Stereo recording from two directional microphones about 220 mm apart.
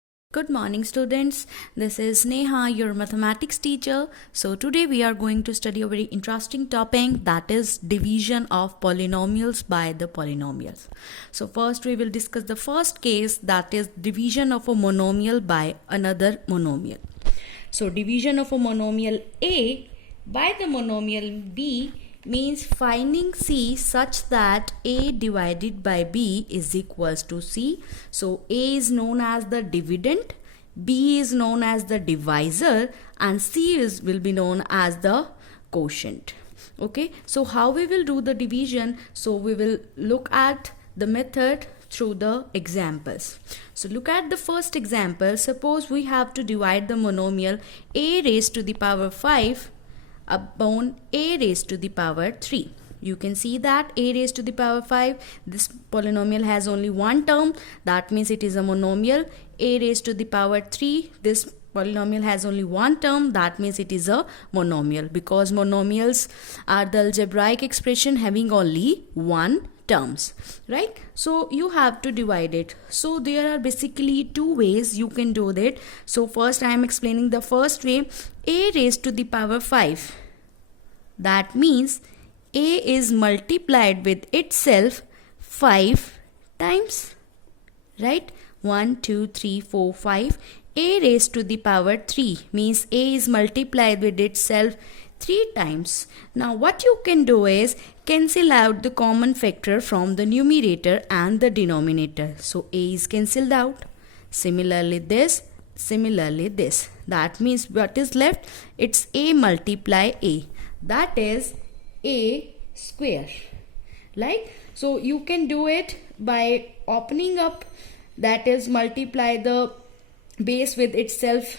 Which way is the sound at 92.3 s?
60° left (ahead or behind).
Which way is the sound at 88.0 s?
60° left (ahead or behind).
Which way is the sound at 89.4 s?
55° left (ahead or behind).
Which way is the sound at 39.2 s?
80° left.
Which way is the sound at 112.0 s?
50° left (ahead or behind).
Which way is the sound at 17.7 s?
50° left (ahead or behind).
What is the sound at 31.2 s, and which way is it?
A woman's voice, 85° left.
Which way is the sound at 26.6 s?
75° left (ahead or behind).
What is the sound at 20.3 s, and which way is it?
A woman's voice, 45° left (ahead or behind).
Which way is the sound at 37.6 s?
90° left.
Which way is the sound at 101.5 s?
60° left (ahead or behind).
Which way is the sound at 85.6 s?
60° left (ahead or behind).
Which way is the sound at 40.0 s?
90° left.